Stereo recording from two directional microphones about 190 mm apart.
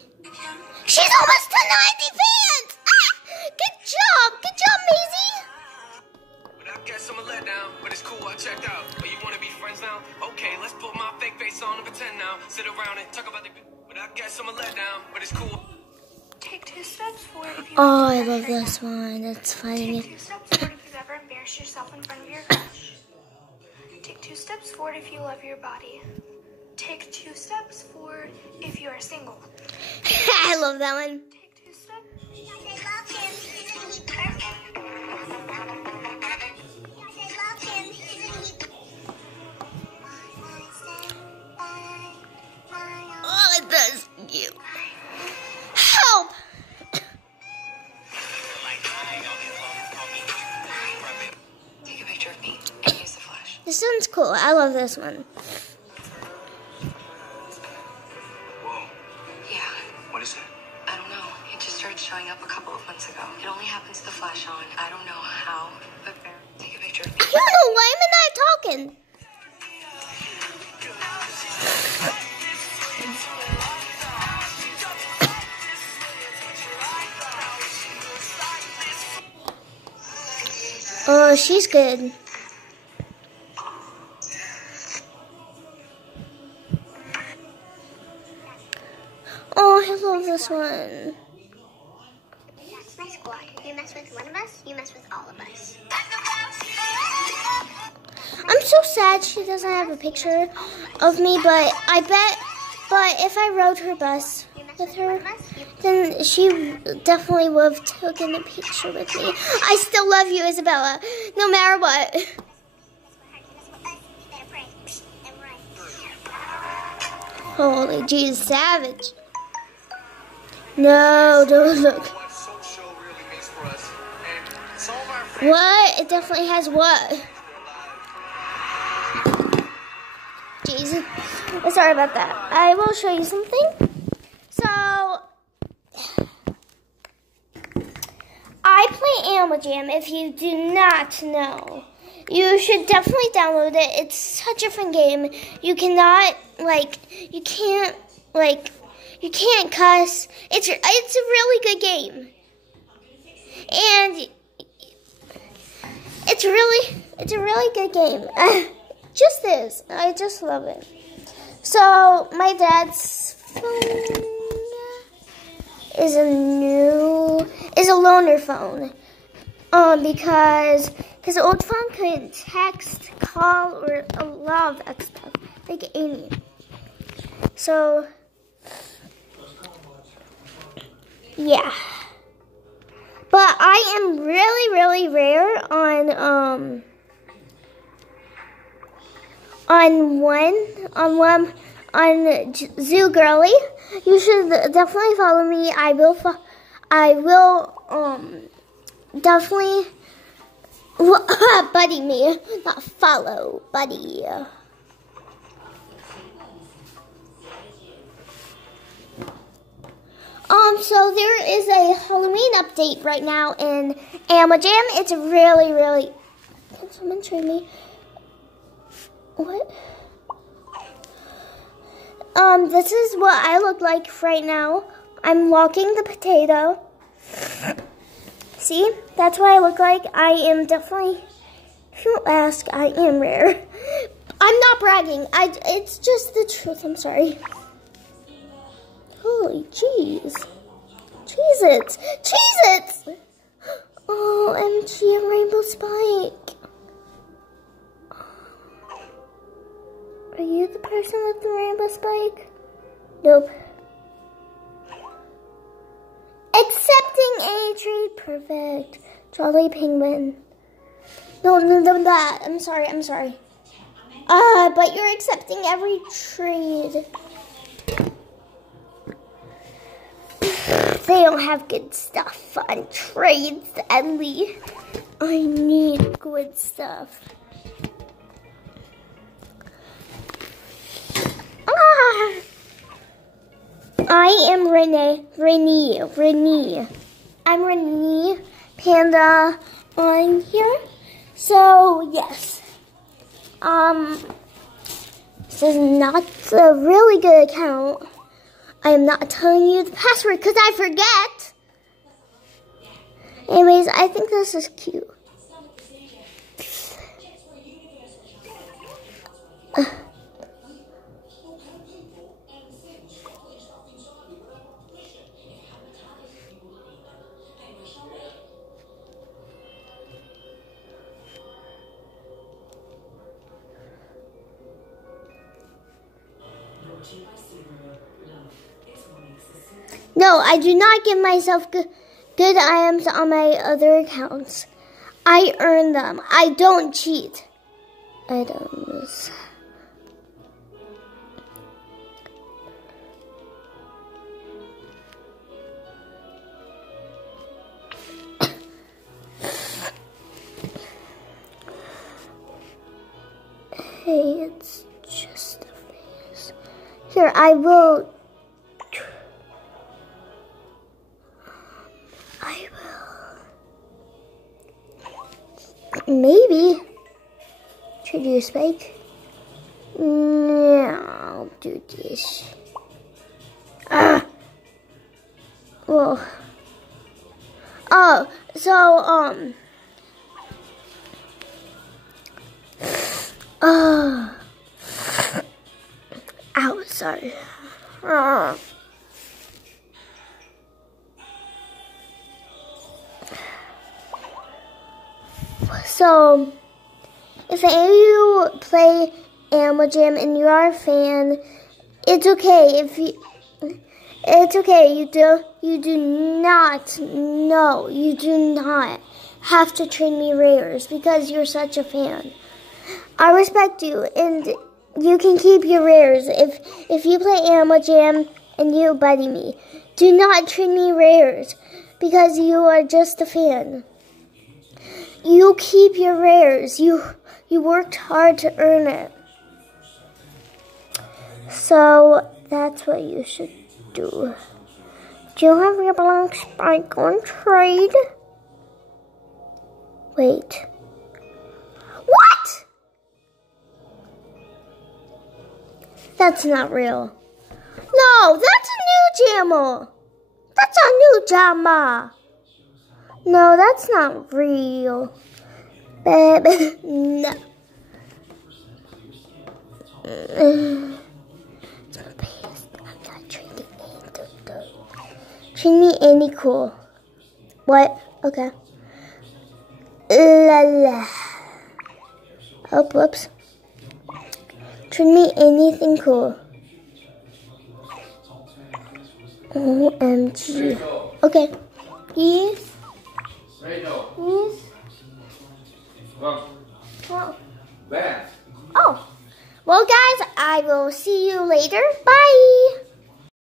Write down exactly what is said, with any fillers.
She's almost to ninety fans! Ah! Good job! Good job, Maisie! But I guess I'm a letdown, but it's cool, I checked out. Oh, you wanna be friends now? Okay, let's put my fake face on and pretend now. Sit around and talk about the good. But I guess I'm a letdown, but it's cool. Take two steps forward if you Oh, I love this one. That's funny. Take two steps forward if you've ever embarrassed yourself in front of your crush. Take two steps forward if you love your body. Take two steps forward if you are single. I love that one. Take two steps. Yes, I love him. Isn't he perfect? Yes, I love him. Isn't he Oh, that's cute. Help! Take a picture of me and use the flash. This one's cool. I love this one. Whoa. Yeah. What is it? I don't know. It just started showing up a couple of months ago. It only happens to the flash on. I don't know how, but take a picture of me. I don't know why am I not talking? Oh, she's good. Oh, I love this one. That's my squad. You mess with one of us, you mess with all of us. I'm so sad she doesn't have a picture of me, but I bet, but if I rode her bus with her, then she definitely would have taken a picture with me. I still love you, Isabella, no matter what. Holy Jesus, savage. No, don't look. What? It definitely has what? Jesus. Sorry about that. I will show you something. So, I play Animal Jam. If you do not know, you should definitely download it. It's such a fun game. You cannot, like, you can't, like, you can't cuss. It's, it's a really good game. And it's really, it's a really good game. Just is. I just love it. So, my dad's phone is a new, is a loaner phone. Um, because his old phone couldn't text, call, or a lot of extra stuff, like Amy. So, yeah. But I am really, really rare on, um, on one, on one, on Zoo Girly. You should definitely follow me. I will, I will, um, definitely, buddy me, not follow, buddy. Um, so there is a Halloween update right now in Animal Jam. It's really, really, can someone show me? What? Um, this is what I look like right now. I'm walking the potato. See? That's what I look like. I am definitely, if you don't ask, I am rare. I'm not bragging. I, it's just the truth. I'm sorry. Holy jeez. Cheez-Its. Cheez-Its! Oh, M G, a rainbow spike. Are you the person with the rainbow spike? Nope. Accepting a treat. Perfect. Jolly Penguin. No, no, no, that. I'm sorry, I'm sorry. Uh, but you're accepting every trade. They don't have good stuff on trades, Ellie. I need good stuff. Ah! I am Renee. Renee. Renee. I'm Renee Panda on here. So, yes. Um, this is not a really good account. I am not telling you the password because I forget. Anyways, I think this is cute. Uh. No, I do not give myself good, good items on my other accounts. I earn them. I don't cheat. Items. Hey, it's just a face. Here, I will... I will... Maybe. Trade you a spike? No, I'll do this. Ah! Well... Oh, so, um... Oh. Ow, sorry. Oh. So, if any of you play Animal Jam and you are a fan, it's okay if you. It's okay. You do. You do not. No, you do not have to trade me rares because you're such a fan. I respect you, and you can keep your rares if if you play Animal Jam and you buddy me. Do not trade me rares because you are just a fan. You keep your rares. You you worked hard to earn it. So that's what you should do. Do you have your blank spike on trade? Wait. What? That's not real. No, that's a new jammer. That's a new jammer. No, that's not real. Babe, no. It's my pants. I'm not trading any. Trade me any cool. What? Okay. La la. Oh, whoops. Trade me anything cool. O M G. Okay. Yes. Yes. Well. Well. Where? Oh. Well, guys, I will see you later. Bye.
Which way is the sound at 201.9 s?
5° right (ahead or behind).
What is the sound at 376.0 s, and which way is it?
A child's voice, centre (ahead or behind).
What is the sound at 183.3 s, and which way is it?
A child's voice, 10° left (ahead or behind).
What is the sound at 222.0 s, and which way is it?
A child's voice, 25° left (ahead or behind).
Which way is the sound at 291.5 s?
15° left (ahead or behind).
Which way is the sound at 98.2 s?
15° right (ahead or behind).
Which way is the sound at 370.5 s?
10° left (ahead or behind).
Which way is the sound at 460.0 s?
15° left (ahead or behind).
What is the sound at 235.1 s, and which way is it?
Child singing, 20° left (ahead or behind).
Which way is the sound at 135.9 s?
30° right (ahead or behind).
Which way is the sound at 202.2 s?
25° left (ahead or behind).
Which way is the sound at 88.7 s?
15° right (ahead or behind).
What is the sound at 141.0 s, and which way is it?
A woman's voice, 5° right (ahead or behind).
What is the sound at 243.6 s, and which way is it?
Child singing, 30° left (ahead or behind).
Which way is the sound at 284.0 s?
10° right (ahead or behind).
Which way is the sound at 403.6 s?
5° left (ahead or behind).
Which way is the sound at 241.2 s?
25° left (ahead or behind).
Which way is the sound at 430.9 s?
5° right (ahead or behind).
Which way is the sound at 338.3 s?
5° left (ahead or behind).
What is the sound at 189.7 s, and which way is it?
A woman's voice, 10° left (ahead or behind).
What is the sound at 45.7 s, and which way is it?
Music, 15° right (ahead or behind).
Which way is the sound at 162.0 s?
Centre (ahead or behind).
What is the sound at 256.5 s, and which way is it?
A child's voice, 15° left (ahead or behind).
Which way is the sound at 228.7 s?
10° left (ahead or behind).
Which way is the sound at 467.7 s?
5° right (ahead or behind).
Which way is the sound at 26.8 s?
Centre (ahead or behind).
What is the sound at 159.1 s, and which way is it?
A woman's voice, 5° right (ahead or behind).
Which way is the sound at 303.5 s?
10° left (ahead or behind).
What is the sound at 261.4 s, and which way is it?
A child's voice, 30° left (ahead or behind).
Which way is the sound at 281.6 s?
10° left (ahead or behind).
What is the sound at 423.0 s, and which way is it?
A child's voice, centre (ahead or behind).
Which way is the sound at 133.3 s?
25° right (ahead or behind).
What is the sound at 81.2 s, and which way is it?
Speech, 15° right (ahead or behind).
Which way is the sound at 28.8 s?
Centre (ahead or behind).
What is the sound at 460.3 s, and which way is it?
A child's voice, 5° left (ahead or behind).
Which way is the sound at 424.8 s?
Centre (ahead or behind).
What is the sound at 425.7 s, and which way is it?
A child's voice, centre (ahead or behind).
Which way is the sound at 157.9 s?
15° left (ahead or behind).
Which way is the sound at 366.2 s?
20° right (ahead or behind).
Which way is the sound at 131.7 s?
10° right (ahead or behind).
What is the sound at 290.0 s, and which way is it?
A child's voice, 40° left (ahead or behind).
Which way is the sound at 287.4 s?
30° right (ahead or behind).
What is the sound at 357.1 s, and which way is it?
A child's voice, 15° left (ahead or behind).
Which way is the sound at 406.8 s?
20° left (ahead or behind).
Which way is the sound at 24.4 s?
Centre (ahead or behind).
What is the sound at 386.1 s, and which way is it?
Whispering, centre (ahead or behind).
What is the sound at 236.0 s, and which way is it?
A woman's voice, 30° left (ahead or behind).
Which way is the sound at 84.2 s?
Centre (ahead or behind).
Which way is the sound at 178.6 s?
Centre (ahead or behind).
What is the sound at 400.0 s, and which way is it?
A child's voice, 5° left (ahead or behind).